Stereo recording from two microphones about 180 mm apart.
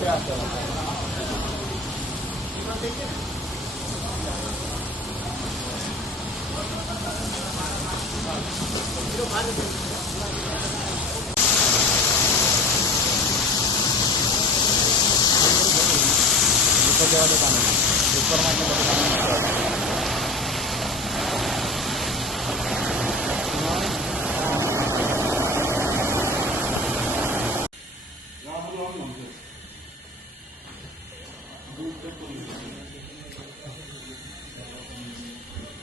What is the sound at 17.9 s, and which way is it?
Fire, centre (ahead or behind).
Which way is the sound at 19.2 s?
15° right (ahead or behind).